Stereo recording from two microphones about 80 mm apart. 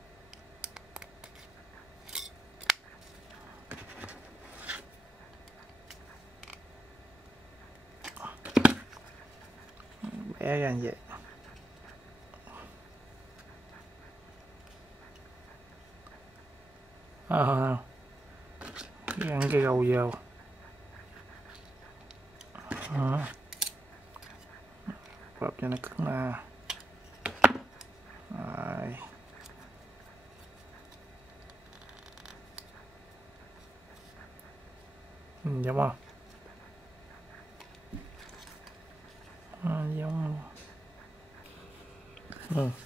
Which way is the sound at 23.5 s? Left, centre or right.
Centre.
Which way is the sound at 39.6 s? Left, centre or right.
Right.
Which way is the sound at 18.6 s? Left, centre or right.
Centre.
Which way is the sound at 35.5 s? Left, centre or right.
Right.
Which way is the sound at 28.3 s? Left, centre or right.
Right.